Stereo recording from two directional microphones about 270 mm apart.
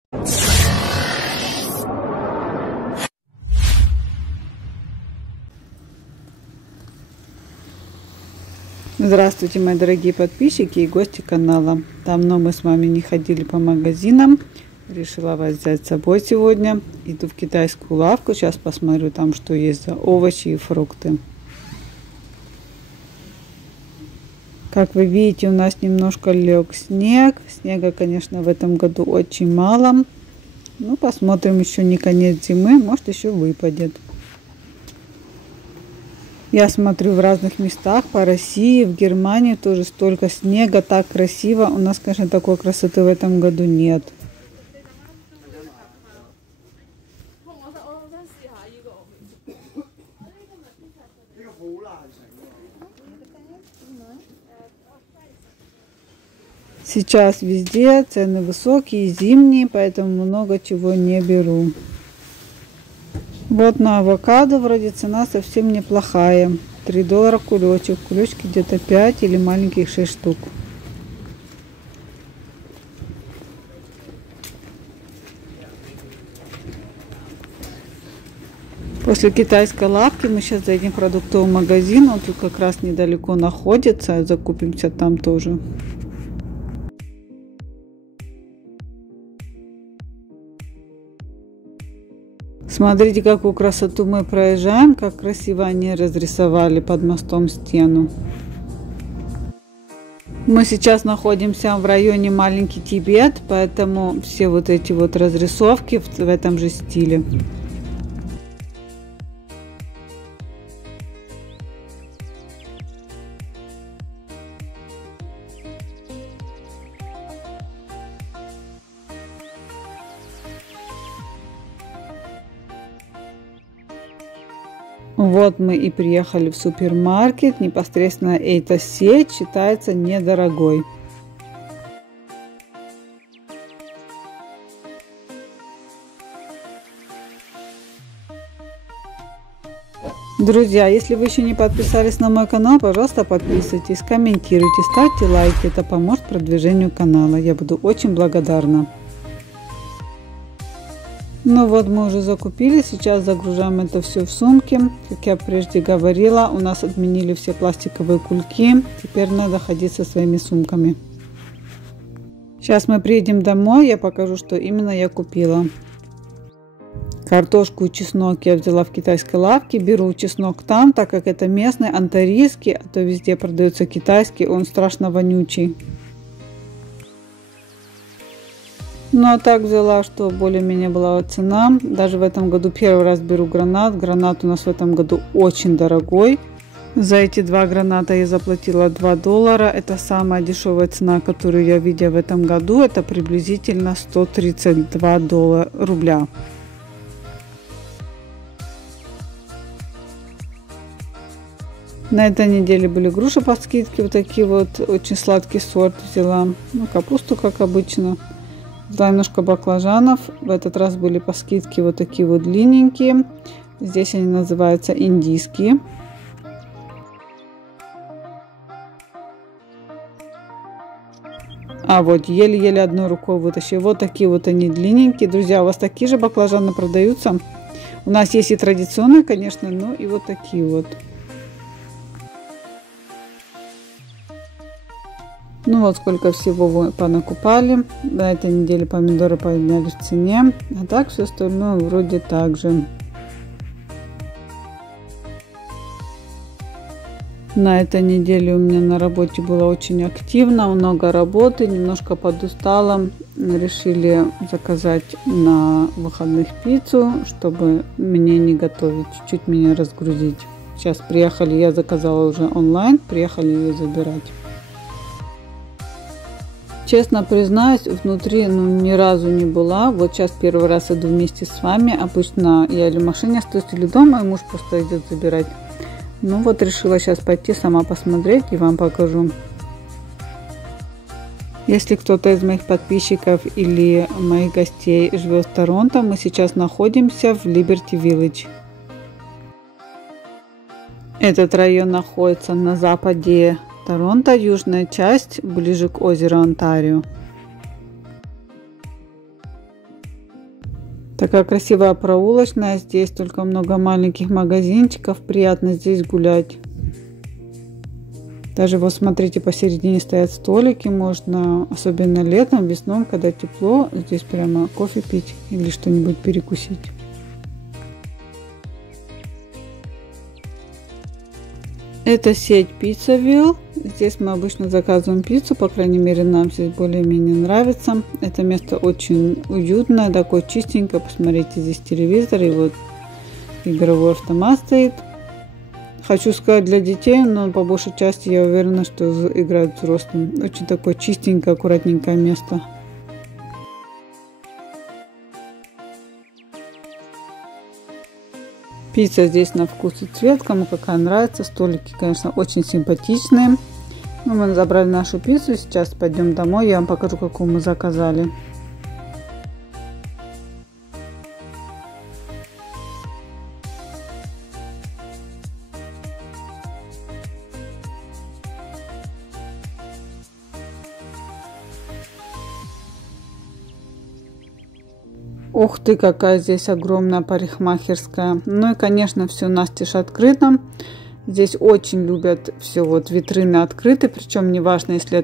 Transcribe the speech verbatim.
Здравствуйте, мои дорогие подписчики и гости канала. Давно мы с вами не ходили по магазинам. Решила вас взять с собой сегодня. Иду в китайскую лавку. Сейчас посмотрю там, что есть за овощи и фрукты. Как вы видите, у нас немножко лег снег. Снега, конечно, в этом году очень мало. Ну, посмотрим, еще не конец зимы. Может, еще выпадет. Я смотрю в разных местах, по России, в Германии тоже столько снега, так красиво. У нас, конечно, такой красоты в этом году нет. Сейчас везде цены высокие, зимние, поэтому много чего не беру. Вот на авокадо вроде цена совсем неплохая. три доллара кулечек. Кулечки где-то пять или маленьких шесть штук. После китайской лавки мы сейчас зайдем в продуктовый магазин. Он тут как раз недалеко находится. Закупимся там тоже. Смотрите, какую красоту мы проезжаем, как красиво они разрисовали под мостом стену. Мы сейчас находимся в районе Маленький Тибет, поэтому все вот эти вот разрисовки в, в этом же стиле. Вот мы и приехали в супермаркет. Непосредственно эта сеть считается недорогой. Друзья, если вы еще не подписались на мой канал, пожалуйста, подписывайтесь, комментируйте, ставьте лайки. Это поможет продвижению канала. Я буду очень благодарна. Ну вот, мы уже закупили, сейчас загружаем это все в сумки. Как я прежде говорила, у нас отменили все пластиковые кульки, теперь надо ходить со своими сумками. Сейчас мы приедем домой, я покажу, что именно я купила. Картошку и чеснок я взяла в китайской лавке, беру чеснок там, так как это местный, антарийский, а то везде продается китайский, он страшно вонючий. Ну а так взяла, что более-менее была цена. Даже в этом году первый раз беру гранат. Гранат у нас в этом году очень дорогой. За эти два граната я заплатила два доллара. Это самая дешевая цена, которую я видела в этом году. Это приблизительно сто тридцать два рубля. На этой неделе были груши по скидке, вот такие вот, очень сладкий сорт взяла. Ну, капусту, как обычно. Взяла немножко баклажанов. В этот раз были по скидке вот такие вот длинненькие. Здесь они называются индийские. А вот еле-еле одной рукой вытащила. Вот такие вот они длинненькие. Друзья, у вас такие же баклажаны продаются? У нас есть и традиционные, конечно, но и вот такие вот. Ну вот сколько всего понакупали. На этой неделе помидоры поднялись в цене. А так все остальное вроде так же. На этой неделе у меня на работе было очень активно. Много работы. Немножко подустала. Решили заказать на выходных пиццу, чтобы мне не готовить. Чуть-чуть меня разгрузить. Сейчас приехали. Я заказала уже онлайн. Приехали ее забирать. Честно признаюсь, внутри ну, ни разу не была. Вот сейчас первый раз иду вместе с вами. Обычно я или в машине остаюсь, или дома, и муж просто идет забирать. Ну вот решила сейчас пойти сама посмотреть и вам покажу. Если кто-то из моих подписчиков или моих гостей живет в Торонто, мы сейчас находимся в Liberty Village. Этот район находится на западе Торонто, южная часть, ближе к озеру Онтарио. Такая красивая проулочная, здесь только много маленьких магазинчиков, приятно здесь гулять. Даже вот смотрите, посередине стоят столики, можно, особенно летом, весной, когда тепло, здесь прямо кофе пить или что-нибудь перекусить. Это сеть Pizzaville. Здесь мы обычно заказываем пиццу, по крайней мере нам здесь более-менее нравится. Это место очень уютное, такое чистенькое. Посмотрите, здесь телевизор и вот игровой автомат стоит. Хочу сказать для детей, но по большей части я уверена, что играют взрослые. Очень такое чистенькое, аккуратненькое место. Пицца здесь на вкус и цвет, кому какая нравится. Столики, конечно, очень симпатичные. Ну, мы забрали нашу пиццу, сейчас пойдем домой, я вам покажу, какую мы заказали. Ух ты, какая здесь огромная парикмахерская. Ну и, конечно, все настежь открыто. Здесь очень любят все вот витрины открыты. Причем неважно, если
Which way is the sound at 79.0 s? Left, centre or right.
Right.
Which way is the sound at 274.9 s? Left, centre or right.
Centre.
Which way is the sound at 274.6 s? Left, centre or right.
Centre.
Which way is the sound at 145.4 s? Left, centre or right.
Centre.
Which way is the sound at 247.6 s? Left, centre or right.
Right.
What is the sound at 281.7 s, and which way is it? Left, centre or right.
Speech, right.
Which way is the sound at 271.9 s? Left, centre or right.
Centre.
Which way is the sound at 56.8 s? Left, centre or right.
Right.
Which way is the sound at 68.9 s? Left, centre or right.
Right.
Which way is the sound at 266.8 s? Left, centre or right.
Right.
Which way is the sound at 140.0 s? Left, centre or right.
Centre.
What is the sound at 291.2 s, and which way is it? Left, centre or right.
Speech, right.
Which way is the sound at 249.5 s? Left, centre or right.
Right.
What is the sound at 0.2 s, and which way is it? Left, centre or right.
Music, centre.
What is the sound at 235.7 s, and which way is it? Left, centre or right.
Speech, centre.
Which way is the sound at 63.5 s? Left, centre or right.
Right.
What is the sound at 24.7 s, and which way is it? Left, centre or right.
Speech, right.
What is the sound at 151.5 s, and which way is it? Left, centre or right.
Speech, right.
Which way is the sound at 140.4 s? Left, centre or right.
Right.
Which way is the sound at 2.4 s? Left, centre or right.
Centre.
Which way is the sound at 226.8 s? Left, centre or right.
Right.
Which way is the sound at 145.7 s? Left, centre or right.
Right.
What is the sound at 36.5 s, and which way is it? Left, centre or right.
Speech, right.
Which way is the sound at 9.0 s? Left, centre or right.
Right.